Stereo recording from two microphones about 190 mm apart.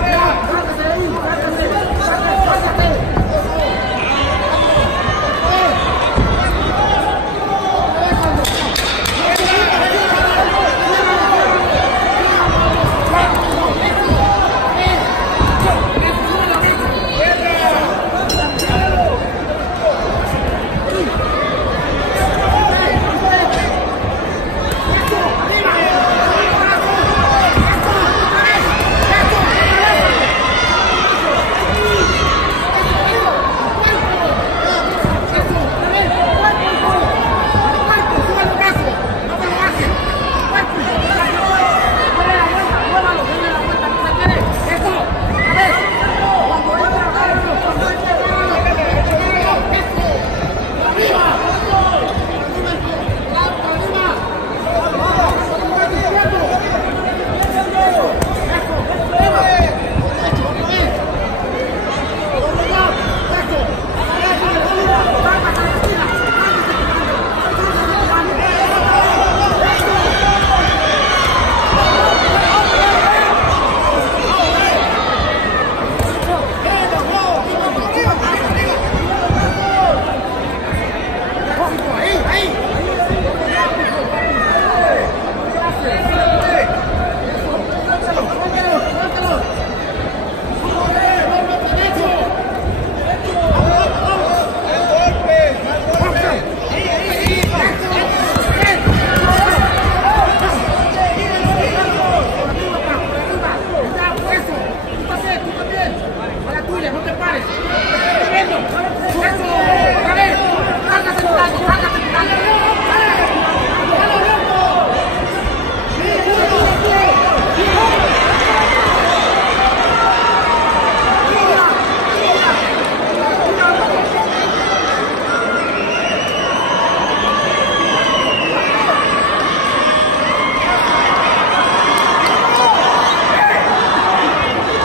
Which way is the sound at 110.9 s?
5° right (ahead or behind).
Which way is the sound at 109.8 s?
60° left (ahead or behind).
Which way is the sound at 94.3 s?
60° left (ahead or behind).